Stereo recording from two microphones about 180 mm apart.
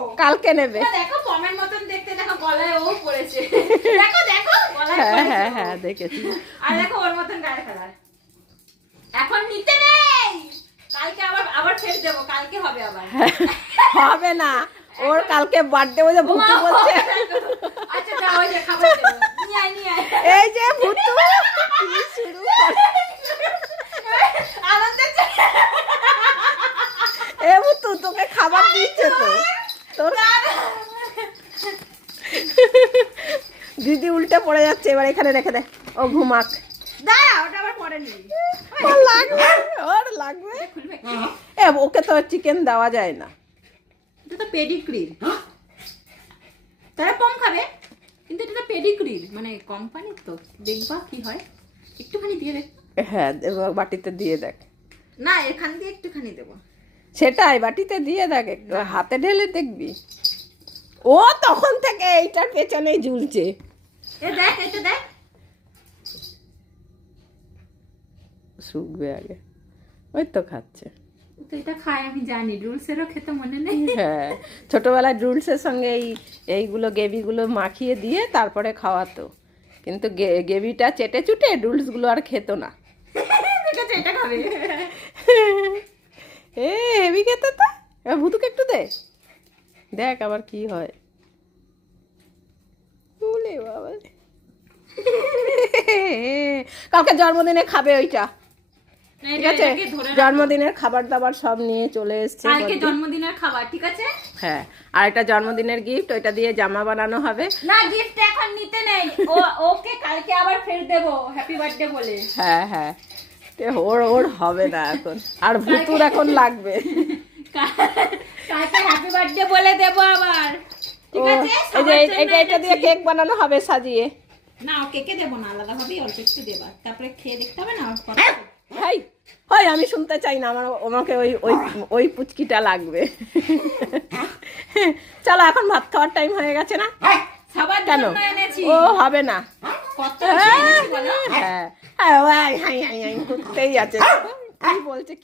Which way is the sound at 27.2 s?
5° right (ahead or behind).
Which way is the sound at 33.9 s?
10° right (ahead or behind).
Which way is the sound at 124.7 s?
45° right (ahead or behind).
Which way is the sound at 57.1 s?
10° right (ahead or behind).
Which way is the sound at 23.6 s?
5° left (ahead or behind).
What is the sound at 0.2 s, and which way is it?
Speech, 5° right (ahead or behind).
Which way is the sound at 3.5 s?
10° right (ahead or behind).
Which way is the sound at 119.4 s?
30° right (ahead or behind).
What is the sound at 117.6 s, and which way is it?
Speech, 25° right (ahead or behind).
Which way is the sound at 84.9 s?
10° right (ahead or behind).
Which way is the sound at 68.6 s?
10° right (ahead or behind).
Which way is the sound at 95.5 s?
Centre (ahead or behind).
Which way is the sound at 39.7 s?
10° right (ahead or behind).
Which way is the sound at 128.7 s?
10° right (ahead or behind).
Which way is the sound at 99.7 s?
25° right (ahead or behind).